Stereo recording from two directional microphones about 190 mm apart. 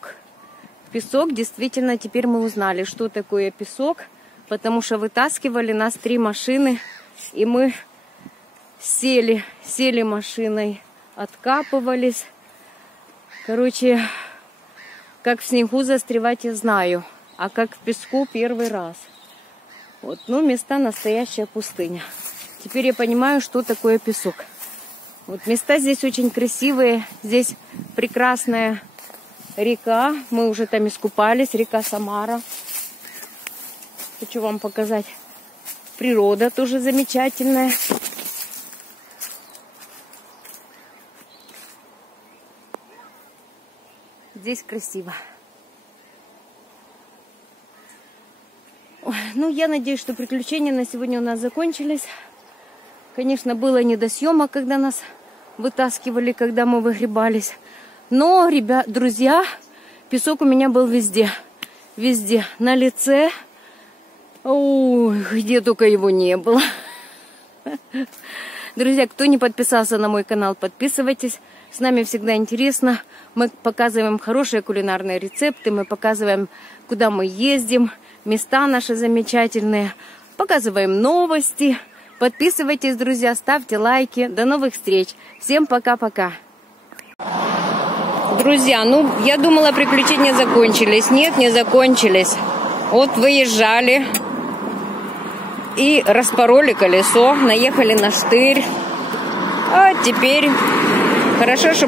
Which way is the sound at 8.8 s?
Centre (ahead or behind).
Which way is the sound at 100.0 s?
Centre (ahead or behind).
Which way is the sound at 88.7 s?
Centre (ahead or behind).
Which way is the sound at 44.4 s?
15° right (ahead or behind).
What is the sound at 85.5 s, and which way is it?
Speech, 15° right (ahead or behind).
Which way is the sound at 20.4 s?
Centre (ahead or behind).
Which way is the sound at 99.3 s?
20° left (ahead or behind).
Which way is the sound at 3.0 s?
5° right (ahead or behind).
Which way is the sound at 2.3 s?
20° right (ahead or behind).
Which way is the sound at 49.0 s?
Centre (ahead or behind).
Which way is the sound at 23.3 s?
15° right (ahead or behind).